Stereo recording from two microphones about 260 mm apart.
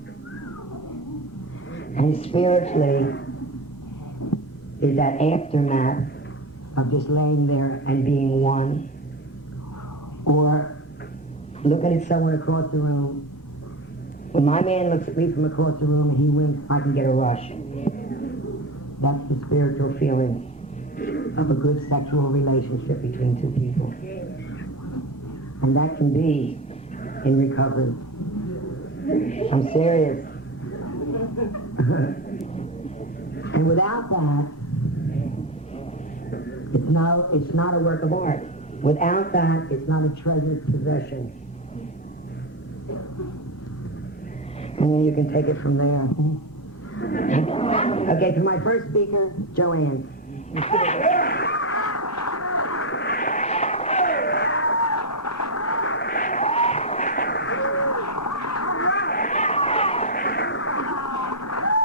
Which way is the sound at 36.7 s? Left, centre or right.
Left.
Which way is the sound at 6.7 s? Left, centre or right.
Left.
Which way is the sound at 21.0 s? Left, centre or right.
Left.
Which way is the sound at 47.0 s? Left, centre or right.
Left.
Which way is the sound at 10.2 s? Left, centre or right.
Left.